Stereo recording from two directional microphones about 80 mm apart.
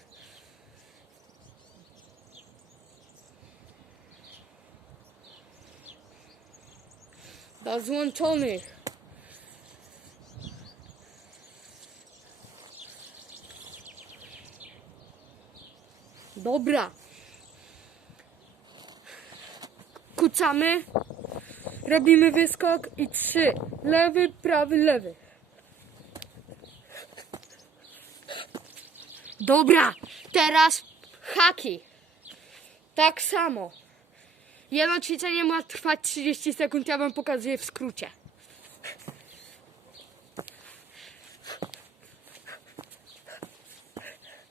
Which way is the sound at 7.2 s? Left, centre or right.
Centre.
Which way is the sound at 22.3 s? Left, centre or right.
Centre.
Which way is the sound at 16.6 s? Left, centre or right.
Centre.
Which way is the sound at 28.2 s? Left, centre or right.
Left.